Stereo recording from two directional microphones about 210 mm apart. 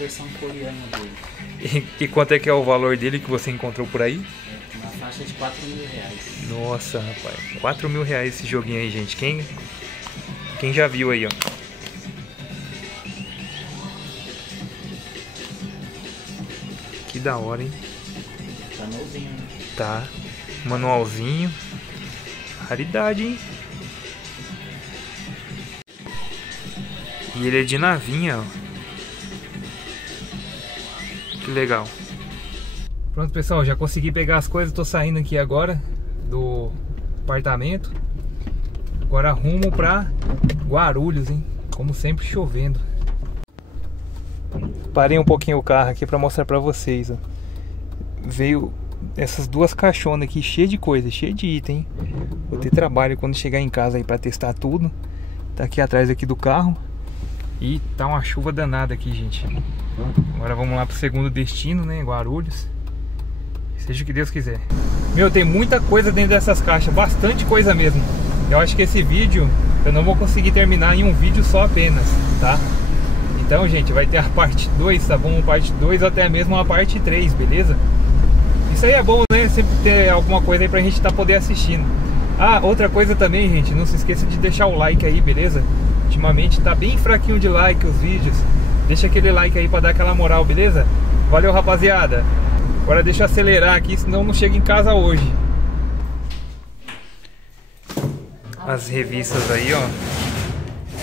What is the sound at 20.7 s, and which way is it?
Speech, 5° left (ahead or behind).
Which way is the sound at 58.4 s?
5° left (ahead or behind).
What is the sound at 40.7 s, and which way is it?
Speech, 20° right (ahead or behind).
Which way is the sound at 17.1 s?
5° left (ahead or behind).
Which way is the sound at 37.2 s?
20° right (ahead or behind).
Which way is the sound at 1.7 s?
Centre (ahead or behind).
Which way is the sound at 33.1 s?
20° right (ahead or behind).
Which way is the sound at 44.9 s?
30° left (ahead or behind).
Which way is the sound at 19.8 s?
5° left (ahead or behind).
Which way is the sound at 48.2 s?
35° left (ahead or behind).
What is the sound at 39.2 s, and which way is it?
Speech, 25° right (ahead or behind).